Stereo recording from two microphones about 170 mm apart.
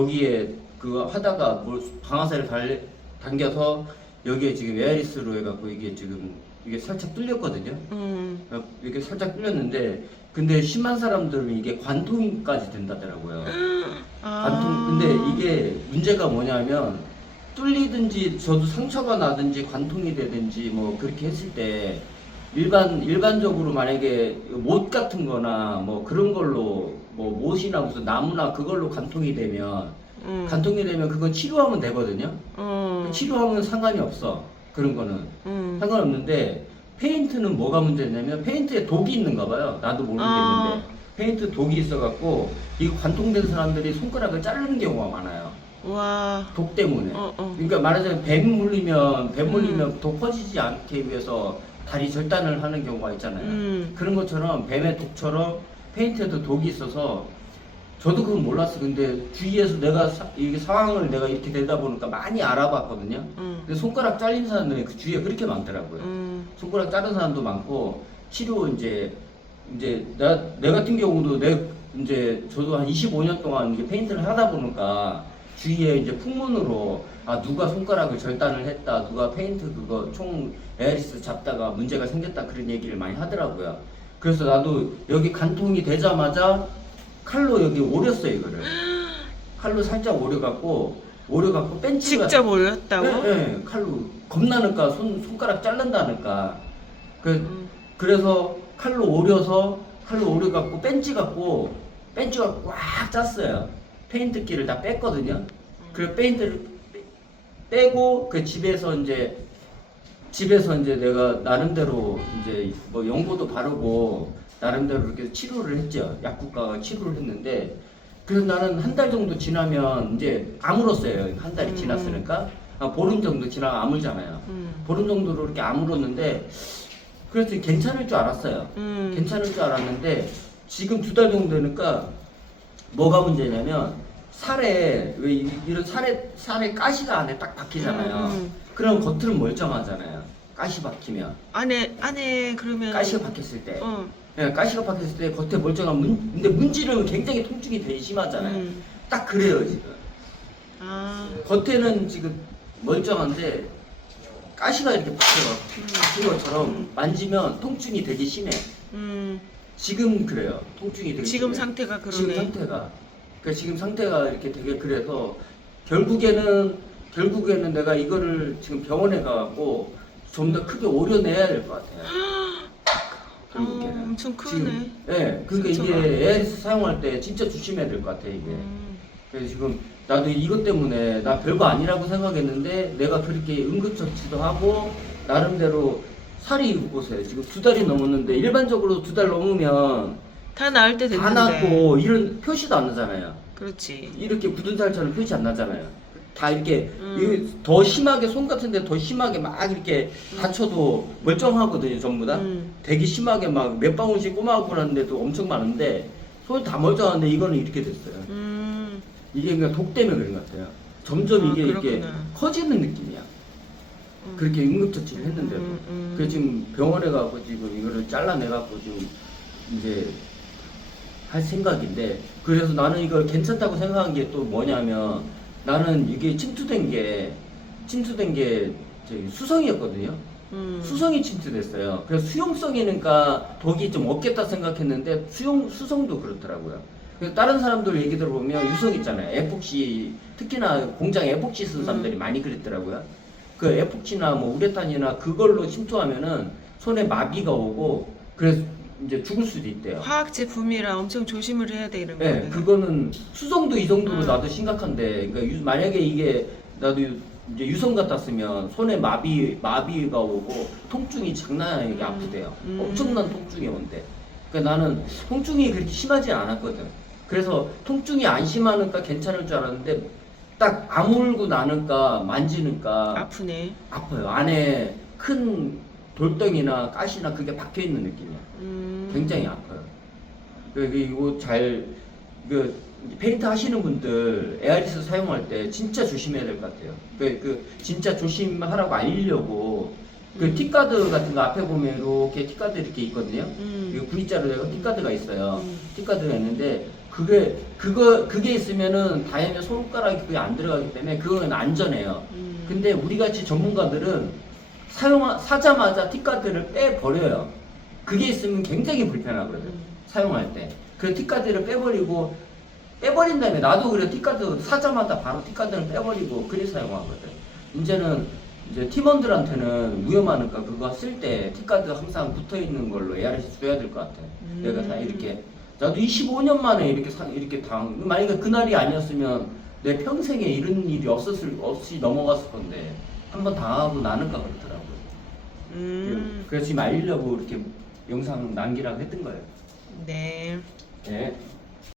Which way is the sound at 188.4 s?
10° left (ahead or behind).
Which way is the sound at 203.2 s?
Centre (ahead or behind).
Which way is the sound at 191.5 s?
5° right (ahead or behind).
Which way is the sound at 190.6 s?
Centre (ahead or behind).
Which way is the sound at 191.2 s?
10° left (ahead or behind).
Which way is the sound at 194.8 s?
10° left (ahead or behind).